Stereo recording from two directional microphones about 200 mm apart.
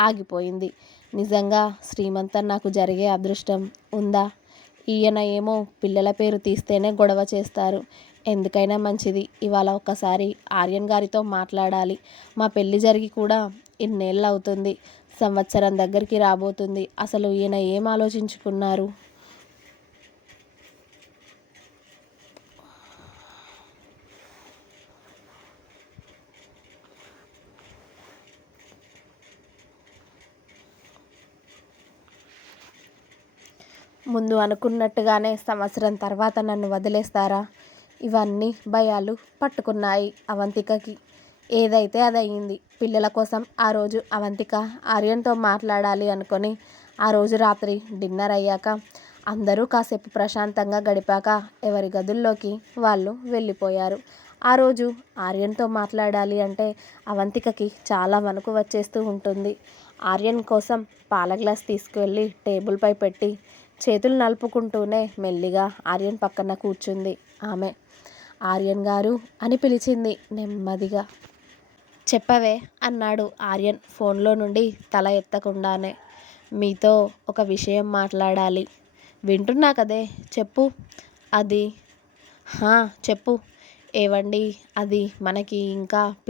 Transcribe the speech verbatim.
ఆగిపోయింది. నిజంగా శ్రీమంతం నాకు జరిగే అదృష్టం ఉందా? ఈయన ఏమో పిల్లల పేరు తీస్తేనే గొడవ చేస్తారు. ఎందుకైనా మంచిది ఇవాళ ఒక్కసారి ఆర్యన్ గారితో మాట్లాడాలి. మా పెళ్ళి జరిగి కూడా ఇన్నేళ్ళు అవుతుంది, సంవత్సరం దగ్గరికి రాబోతుంది. అసలు ఈయన ఏం ఆలోచించుకున్నారు? ముందు అనుకున్నట్టుగానే సంవత్సరం తర్వాత నన్ను వదిలేస్తారా? ఇవన్నీ భయాలు పట్టుకున్నాయి అవంతికకి. ఏదైతే అది అయ్యింది. పిల్లల కోసం ఆ రోజు అవంతిక ఆర్యన్తో మాట్లాడాలి అనుకొని ఆ రోజు రాత్రి డిన్నర్ అయ్యాక అందరూ కాసేపు ప్రశాంతంగా గడిపాక ఎవరి గదుల్లోకి వాళ్ళు వెళ్ళిపోయారు. ఆ రోజు ఆర్యన్తో మాట్లాడాలి అంటే అవంతికకి చాలా వణుకు వచ్చేస్తూ ఉంటుంది. ఆర్యన్ కోసం పాల గ్లాస్ తీసుకువెళ్ళి టేబుల్పై పెట్టి చేతులు నలుపుకుంటూనే మెల్లిగా ఆర్యన్ పక్కన కూర్చుంది ఆమె. ఆర్యన్ గారు అని పిలిచింది నెమ్మదిగా. చెప్పవే అన్నాడు ఆర్యన్ ఫోన్లో నుండి తల ఎత్తకుండానే. మీతో ఒక విషయం మాట్లాడాలి. వింటున్నా కదే చెప్పు. అది హా చెప్పు. ఏవండి అది మనకి ఇంకా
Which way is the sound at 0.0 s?
20° left (ahead or behind).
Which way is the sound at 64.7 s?
10° left (ahead or behind).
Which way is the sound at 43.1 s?
15° left (ahead or behind).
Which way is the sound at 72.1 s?
40° left (ahead or behind).